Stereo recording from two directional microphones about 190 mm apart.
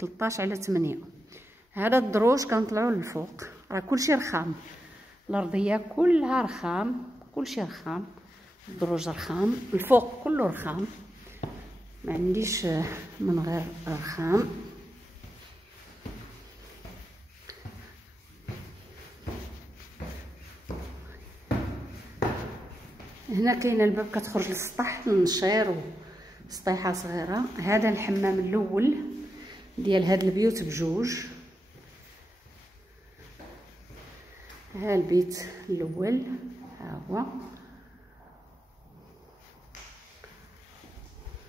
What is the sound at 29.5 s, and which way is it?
A woman's voice, 25° right (ahead or behind).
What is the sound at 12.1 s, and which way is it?
A woman's voice, 15° right (ahead or behind).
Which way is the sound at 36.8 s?
15° right (ahead or behind).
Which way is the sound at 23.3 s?
15° right (ahead or behind).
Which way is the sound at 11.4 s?
35° left (ahead or behind).